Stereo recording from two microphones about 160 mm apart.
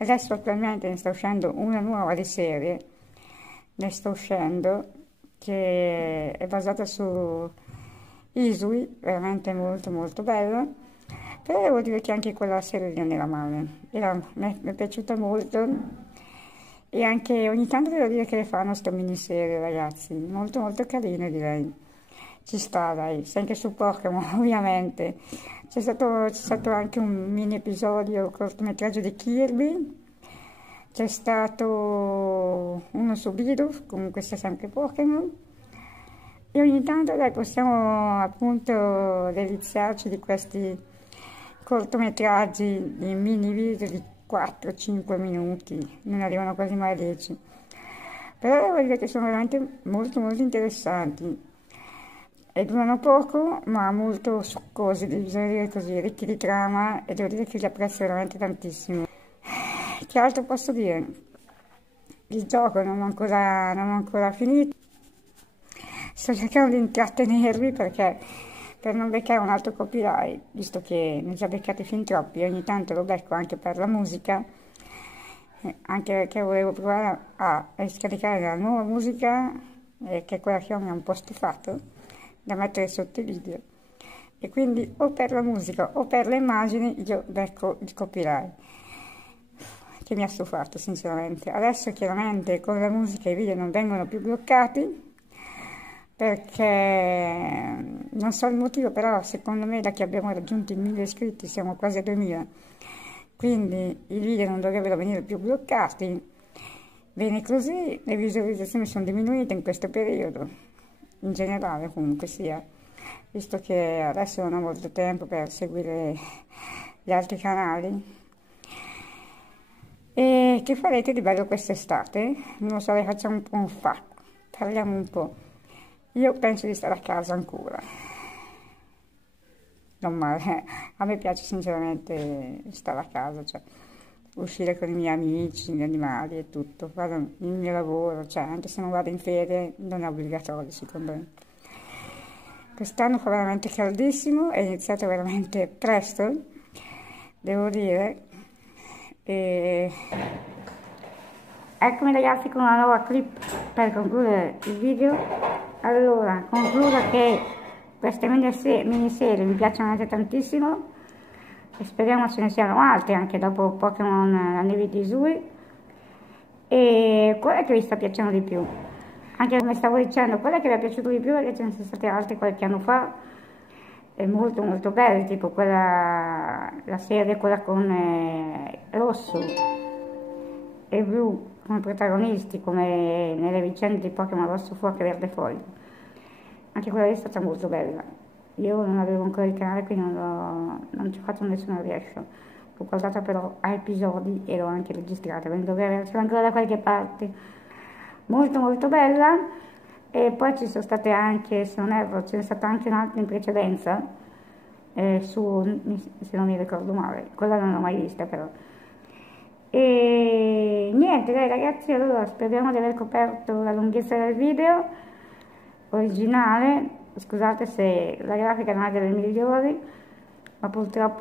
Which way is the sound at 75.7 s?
10° left (ahead or behind).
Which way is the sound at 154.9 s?
5° left (ahead or behind).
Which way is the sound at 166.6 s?
5° left (ahead or behind).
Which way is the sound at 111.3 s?
10° left (ahead or behind).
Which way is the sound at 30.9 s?
15° left (ahead or behind).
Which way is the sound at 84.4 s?
15° left (ahead or behind).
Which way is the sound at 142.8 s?
10° left (ahead or behind).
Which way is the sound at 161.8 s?
5° left (ahead or behind).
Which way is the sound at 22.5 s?
10° left (ahead or behind).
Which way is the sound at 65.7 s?
10° left (ahead or behind).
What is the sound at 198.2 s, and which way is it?
A woman's voice, 15° left (ahead or behind).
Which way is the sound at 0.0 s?
10° left (ahead or behind).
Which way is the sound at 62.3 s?
15° left (ahead or behind).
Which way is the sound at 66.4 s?
10° left (ahead or behind).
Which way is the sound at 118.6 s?
10° left (ahead or behind).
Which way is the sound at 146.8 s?
15° left (ahead or behind).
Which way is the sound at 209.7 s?
10° left (ahead or behind).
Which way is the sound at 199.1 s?
10° left (ahead or behind).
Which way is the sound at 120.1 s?
10° left (ahead or behind).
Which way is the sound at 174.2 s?
10° left (ahead or behind).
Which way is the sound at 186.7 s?
5° left (ahead or behind).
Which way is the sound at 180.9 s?
5° left (ahead or behind).